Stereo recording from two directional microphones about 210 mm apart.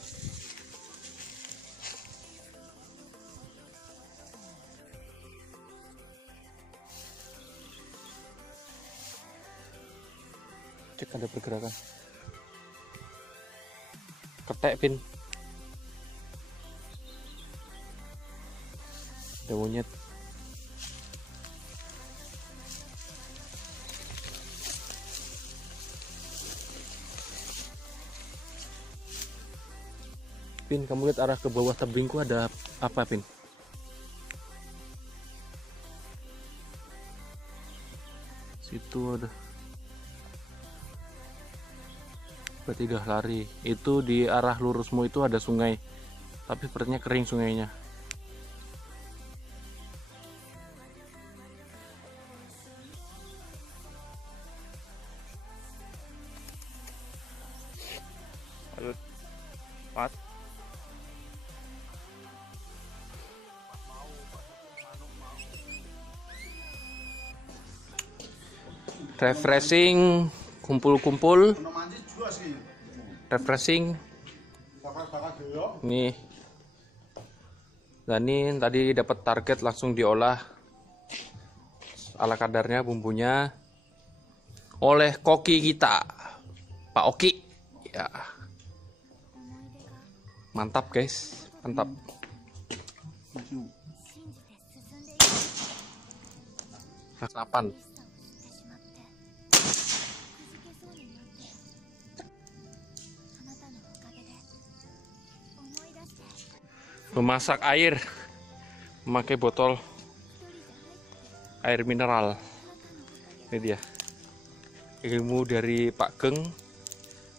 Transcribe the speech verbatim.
Cek ada pergerakan. Ketek pin. Ada monyet. Pin, kamu lihat arah ke bawah tebingku ada apa, Pin? Situ ada. Berarti udah lari. Itu di arah lurusmu itu ada sungai, tapi sepertinya kering sungainya. Halo, Mas. Refreshing, kumpul-kumpul. Refreshing. Nih. Dan ini tadi dapat target langsung diolah ala kadarnya bumbunya oleh koki kita, Pak Oki. Ya. Mantap, guys. Mantap. Sarapan. Memasak air memakai botol air mineral. Ini dia ilmu dari Pak Geng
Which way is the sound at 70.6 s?
Centre (ahead or behind).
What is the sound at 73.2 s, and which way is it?
Speech, 5° left (ahead or behind).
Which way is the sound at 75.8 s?
5° left (ahead or behind).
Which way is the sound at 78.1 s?
5° left (ahead or behind).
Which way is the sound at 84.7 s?
Centre (ahead or behind).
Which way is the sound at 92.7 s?
35° left (ahead or behind).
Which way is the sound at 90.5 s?
Centre (ahead or behind).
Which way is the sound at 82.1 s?
5° left (ahead or behind).